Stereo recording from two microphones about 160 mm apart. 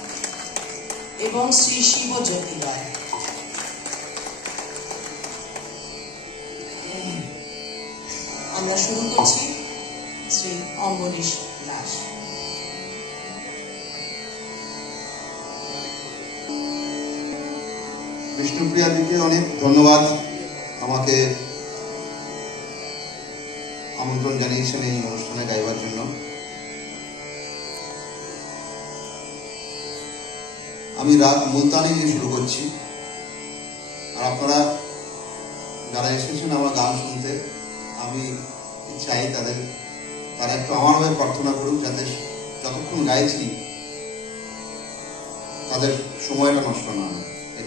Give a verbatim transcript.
এবং শ্রী শিবজ্যোতি রায়। আমরা শুরু করছি শ্রী অম্বরীশ দাস। বিষ্ণুপ্রিয়াদিকে অনেক ধন্যবাদ, আমাকে আমন্ত্রণ জানিয়েছেন এই অনুষ্ঠানে গাইবার জন্য। আমি রাগ মুলতানি দিয়ে শুরু করছি, আর আপনারা যারা এসেছেন আমার গান শুনতে, আমি চাই তাদের তারা একটু আমার হয়ে প্রার্থনা করুক, যাতে যতক্ষণ গাইছি তাদের সময়টা নষ্ট না হয়।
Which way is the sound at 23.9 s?
35° right (ahead or behind).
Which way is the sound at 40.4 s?
35° right (ahead or behind).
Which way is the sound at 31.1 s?
35° right (ahead or behind).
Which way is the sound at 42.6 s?
35° right (ahead or behind).